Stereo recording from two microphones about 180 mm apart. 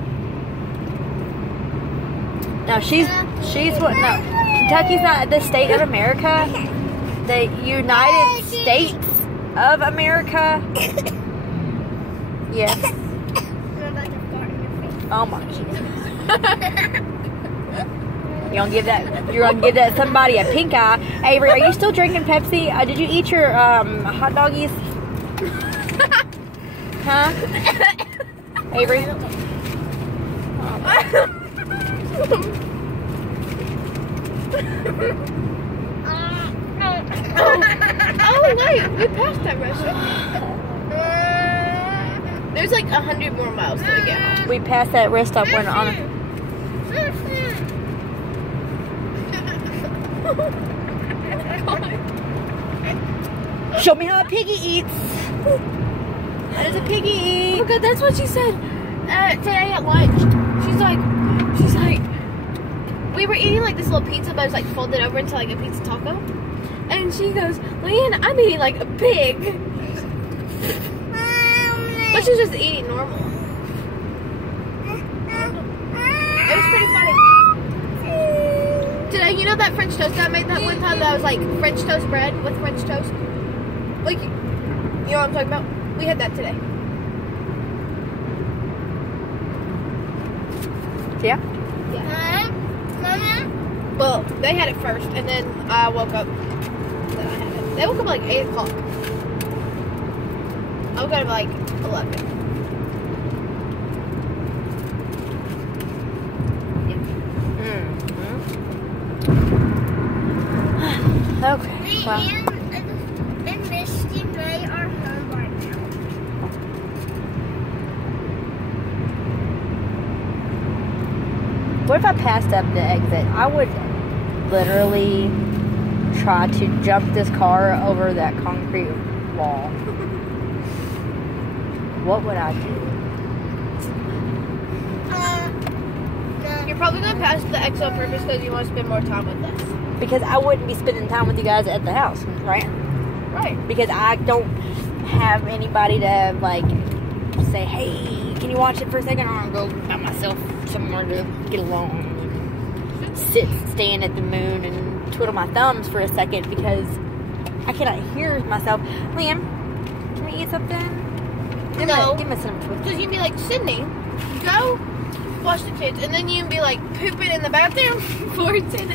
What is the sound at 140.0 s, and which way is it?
Speech, 20° right (ahead or behind).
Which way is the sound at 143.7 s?
30° right (ahead or behind).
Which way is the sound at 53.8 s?
45° right (ahead or behind).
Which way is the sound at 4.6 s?
25° right (ahead or behind).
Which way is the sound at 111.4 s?
20° right (ahead or behind).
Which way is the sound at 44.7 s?
30° right (ahead or behind).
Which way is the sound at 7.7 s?
25° right (ahead or behind).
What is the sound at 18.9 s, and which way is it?
Speech, 30° right (ahead or behind).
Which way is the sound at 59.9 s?
45° right (ahead or behind).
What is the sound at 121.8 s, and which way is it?
Speech, 20° right (ahead or behind).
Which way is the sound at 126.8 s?
15° right (ahead or behind).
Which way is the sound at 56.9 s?
40° right (ahead or behind).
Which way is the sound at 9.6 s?
20° right (ahead or behind).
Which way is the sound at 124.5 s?
20° right (ahead or behind).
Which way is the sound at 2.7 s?
35° right (ahead or behind).